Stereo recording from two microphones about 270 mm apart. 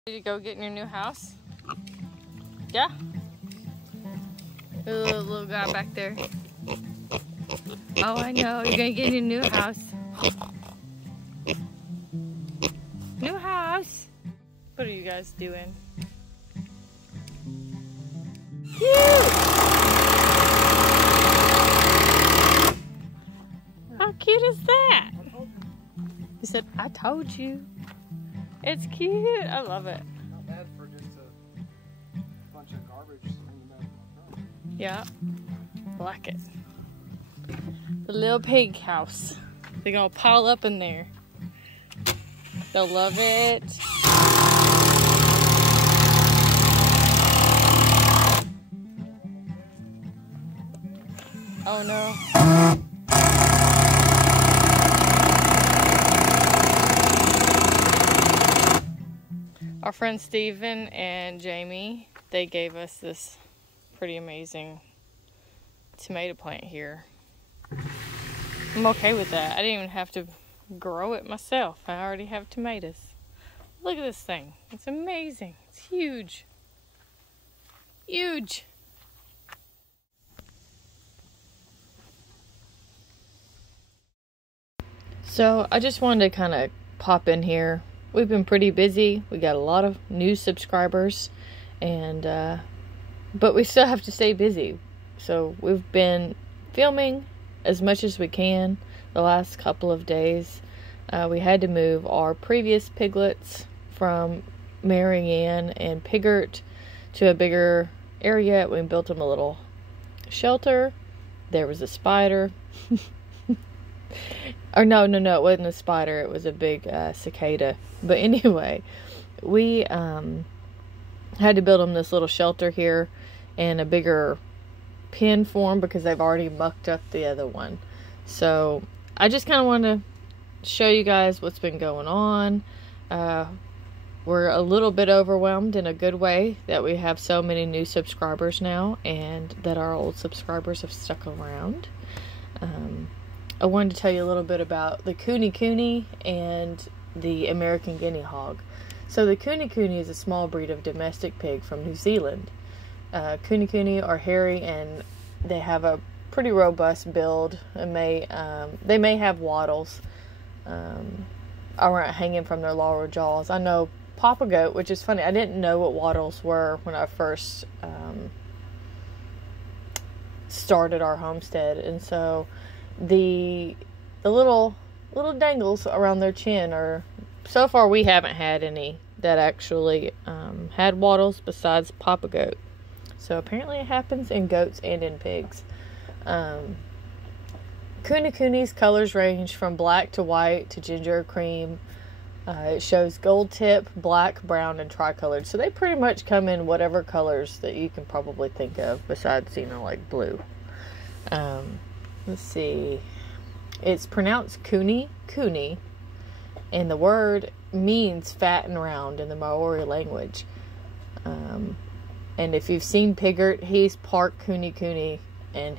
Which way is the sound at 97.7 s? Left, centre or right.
Centre.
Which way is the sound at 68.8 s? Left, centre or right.
Centre.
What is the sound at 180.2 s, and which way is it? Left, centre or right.
Speech, centre.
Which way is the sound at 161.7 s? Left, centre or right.
Centre.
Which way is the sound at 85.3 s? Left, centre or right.
Centre.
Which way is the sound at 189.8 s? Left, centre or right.
Centre.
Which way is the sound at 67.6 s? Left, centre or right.
Centre.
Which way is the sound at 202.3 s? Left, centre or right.
Centre.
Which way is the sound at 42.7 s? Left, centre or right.
Centre.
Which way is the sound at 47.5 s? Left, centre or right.
Left.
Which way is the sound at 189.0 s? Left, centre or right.
Centre.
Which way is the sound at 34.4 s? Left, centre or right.
Centre.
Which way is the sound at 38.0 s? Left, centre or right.
Centre.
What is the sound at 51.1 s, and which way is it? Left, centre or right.
Music, centre.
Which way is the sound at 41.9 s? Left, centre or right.
Left.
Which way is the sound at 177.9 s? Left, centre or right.
Centre.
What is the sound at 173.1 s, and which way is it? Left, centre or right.
A woman's voice, centre.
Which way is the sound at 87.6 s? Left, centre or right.
Centre.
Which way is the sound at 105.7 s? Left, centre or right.
Centre.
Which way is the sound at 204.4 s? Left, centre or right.
Centre.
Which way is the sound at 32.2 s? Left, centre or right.
Centre.